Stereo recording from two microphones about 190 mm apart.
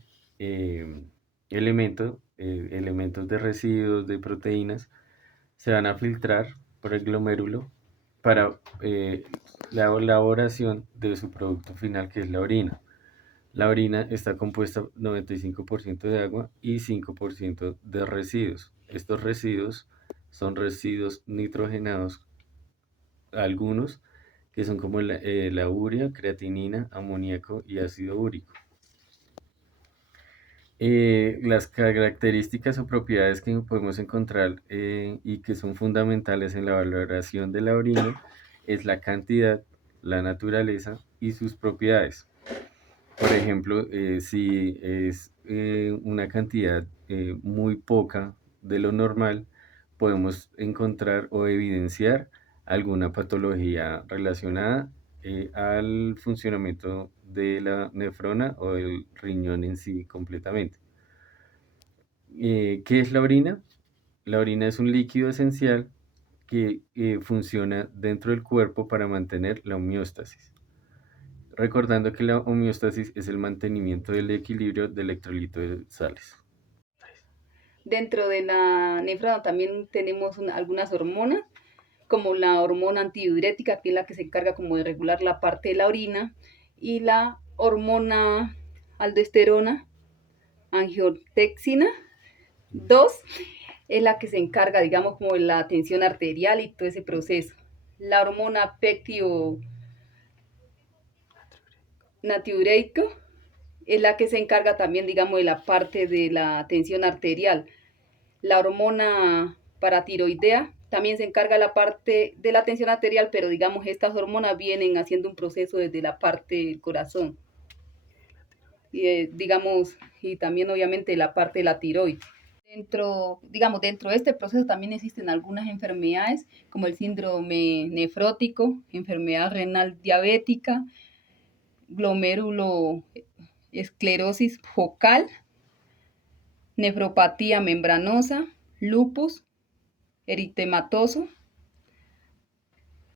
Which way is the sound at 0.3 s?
60° right (ahead or behind).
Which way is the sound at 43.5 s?
65° right (ahead or behind).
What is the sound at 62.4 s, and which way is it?
Speech, 65° right (ahead or behind).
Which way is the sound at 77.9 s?
65° right (ahead or behind).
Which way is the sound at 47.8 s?
65° right (ahead or behind).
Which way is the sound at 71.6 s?
70° right (ahead or behind).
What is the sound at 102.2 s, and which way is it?
Speech, 60° right (ahead or behind).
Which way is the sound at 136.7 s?
50° right (ahead or behind).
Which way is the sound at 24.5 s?
65° right (ahead or behind).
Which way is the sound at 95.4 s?
60° right (ahead or behind).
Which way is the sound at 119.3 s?
55° right (ahead or behind).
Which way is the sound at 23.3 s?
65° right (ahead or behind).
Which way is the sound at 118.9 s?
45° right (ahead or behind).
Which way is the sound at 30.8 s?
65° right (ahead or behind).